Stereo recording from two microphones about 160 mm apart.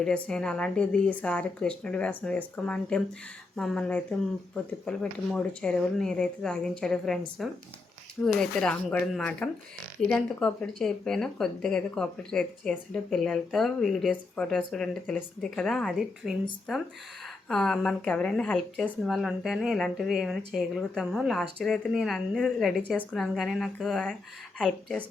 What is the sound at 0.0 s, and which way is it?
Speech, 5° left (ahead or behind).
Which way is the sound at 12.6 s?
5° left (ahead or behind).